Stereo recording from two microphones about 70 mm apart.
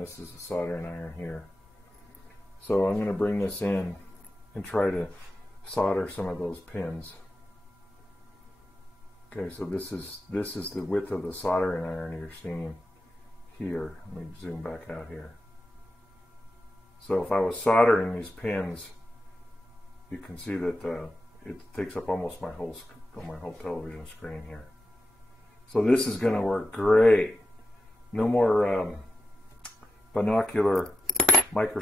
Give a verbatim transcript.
This is a soldering iron here. So I'm going to bring this in and try to solder some of those pins. Okay, so this is this is the width of the soldering iron you're seeing here. Let me zoom back out here. So if I was soldering these pins, you can see that uh, it takes up almost my whole my whole television screen here. So this is going to work great. No more um, binocular microscope.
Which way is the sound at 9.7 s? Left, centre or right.
Left.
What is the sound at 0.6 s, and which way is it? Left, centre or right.
Speech, left.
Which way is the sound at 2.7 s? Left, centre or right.
Left.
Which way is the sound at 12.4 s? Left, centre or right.
Left.